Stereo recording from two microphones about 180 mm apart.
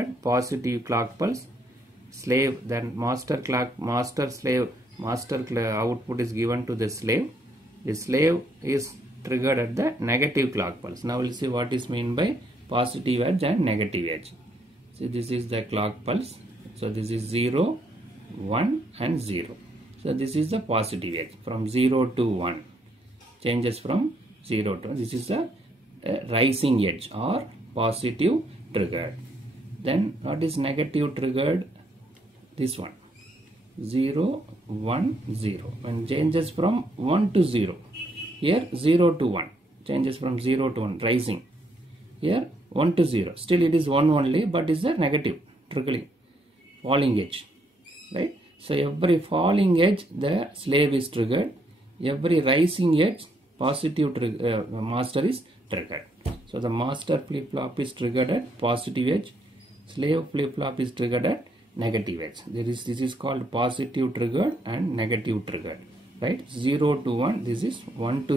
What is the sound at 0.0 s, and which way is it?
Speech, 15° right (ahead or behind).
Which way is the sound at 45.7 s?
30° right (ahead or behind).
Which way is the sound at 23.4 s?
35° right (ahead or behind).